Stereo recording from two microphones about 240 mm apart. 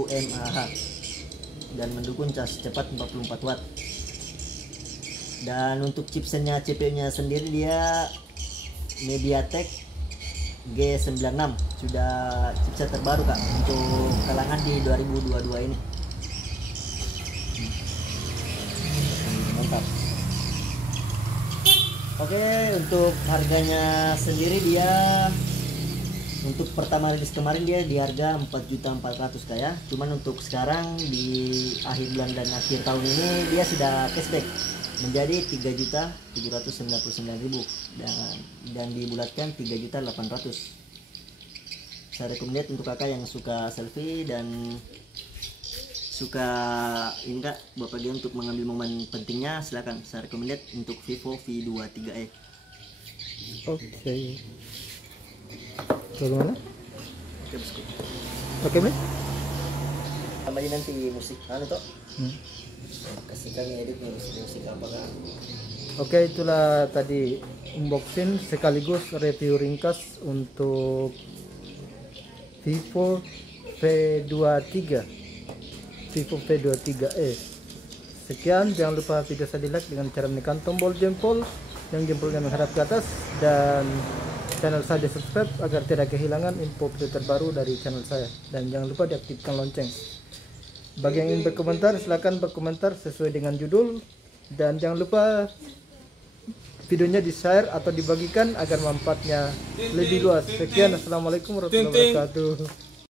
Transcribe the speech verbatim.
mAh dan mendukung cas cepat empat puluh empat watt. Dan untuk chipsetnya C P U-nya sendiri dia MediaTek G sembilan enam, sudah chipset terbaru Kak untuk kalangan di dua ribu dua puluh dua ini. Mantap. Oke, untuk harganya sendiri dia untuk pertama rilis kemarin dia di harga empat juta empat ratus Kak ya. Cuman untuk sekarang di akhir bulan dan akhir tahun ini dia sudah cashback menjadi tiga juta tujuh ratus sembilan puluh sembilan ribu dan dan dibulatkan tiga juta delapan ratus. Saya rekomendasi untuk kakak yang suka selfie dan suka ini Kak buat pagi untuk mengambil momen pentingnya, silakan saya rekomendasi untuk Vivo V dua puluh tiga E. Oke. Okay. Bagaimana? Oke, bosku. Oke, Mas. Tambahin nanti musik anu toh. Hmm. Kasih kami edit musik apa kan? Oke, itulah tadi unboxing sekaligus review ringkas untuk Vivo V dua puluh tiga Vivo V dua puluh tiga E. Sekian, jangan lupa video saya di like dengan cara menekan tombol jempol yang jempolnya menghadap ke atas, dan channel saya di subscribe agar tidak kehilangan info video terbaru dari channel saya, dan jangan lupa diaktifkan lonceng. Bagi yang ingin berkomentar, silakan berkomentar sesuai dengan judul, dan jangan lupa videonya di share atau dibagikan agar manfaatnya lebih luas. Sekian, assalamualaikum warahmatullahi wabarakatuh.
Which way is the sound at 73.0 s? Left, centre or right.
Left.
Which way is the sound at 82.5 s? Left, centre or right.
Centre.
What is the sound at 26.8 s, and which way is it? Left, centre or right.
Speech, left.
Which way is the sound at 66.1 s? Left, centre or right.
Centre.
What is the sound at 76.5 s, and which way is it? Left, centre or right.
Speech, centre.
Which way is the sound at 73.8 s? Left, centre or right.
Centre.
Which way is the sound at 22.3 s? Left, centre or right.
Left.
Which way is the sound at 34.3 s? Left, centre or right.
Centre.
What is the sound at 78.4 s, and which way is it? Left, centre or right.
Speech, centre.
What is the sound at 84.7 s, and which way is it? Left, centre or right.
Speech, centre.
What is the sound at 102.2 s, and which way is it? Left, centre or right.
Speech, centre.